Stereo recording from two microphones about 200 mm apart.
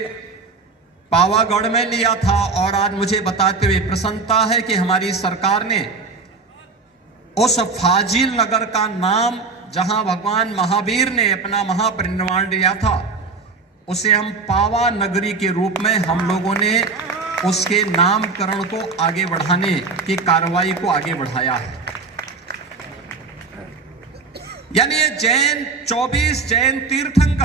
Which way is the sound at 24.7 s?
30° left (ahead or behind).